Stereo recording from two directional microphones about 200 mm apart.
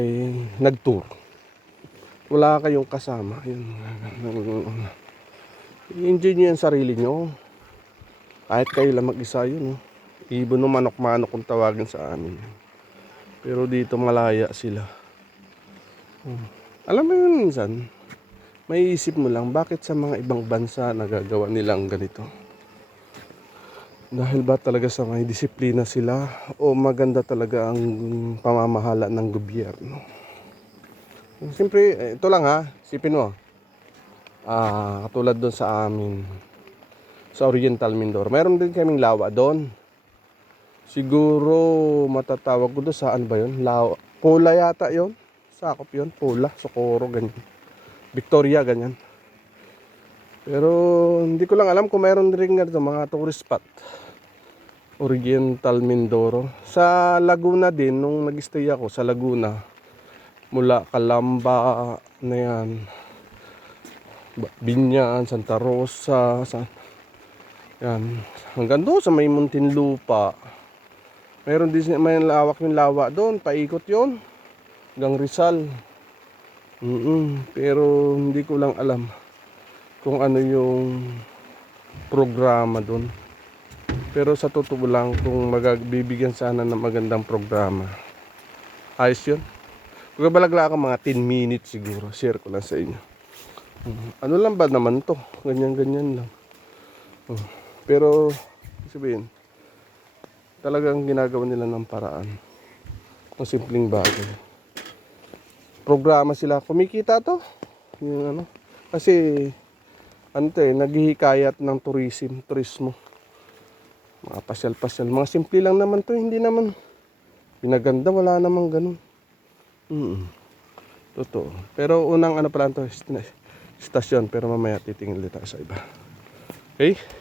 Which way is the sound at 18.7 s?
10° left (ahead or behind).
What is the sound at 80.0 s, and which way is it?
A man's voice, 5° left (ahead or behind).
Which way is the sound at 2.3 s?
10° left (ahead or behind).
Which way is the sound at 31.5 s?
15° left (ahead or behind).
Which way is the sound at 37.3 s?
15° left (ahead or behind).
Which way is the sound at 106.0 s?
15° left (ahead or behind).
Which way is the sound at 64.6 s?
5° left (ahead or behind).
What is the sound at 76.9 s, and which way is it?
Speech, 10° left (ahead or behind).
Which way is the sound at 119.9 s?
15° left (ahead or behind).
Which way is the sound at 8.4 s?
10° left (ahead or behind).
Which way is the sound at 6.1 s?
5° left (ahead or behind).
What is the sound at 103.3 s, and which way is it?
Speech, 20° left (ahead or behind).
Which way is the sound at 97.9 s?
20° left (ahead or behind).